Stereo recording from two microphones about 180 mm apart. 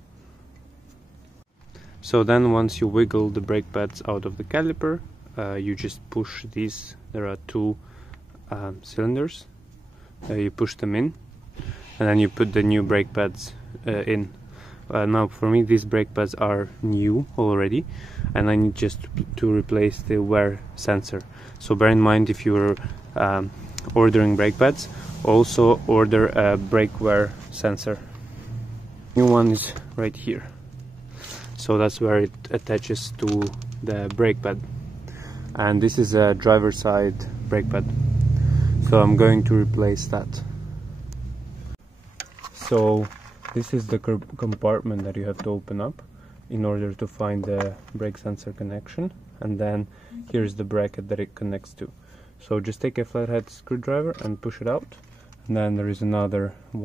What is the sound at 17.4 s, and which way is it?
Speech, 5° left (ahead or behind).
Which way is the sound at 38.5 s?
20° right (ahead or behind).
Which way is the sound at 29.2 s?
10° right (ahead or behind).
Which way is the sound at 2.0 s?
Centre (ahead or behind).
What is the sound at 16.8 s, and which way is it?
Speech, 15° left (ahead or behind).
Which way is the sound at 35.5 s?
20° right (ahead or behind).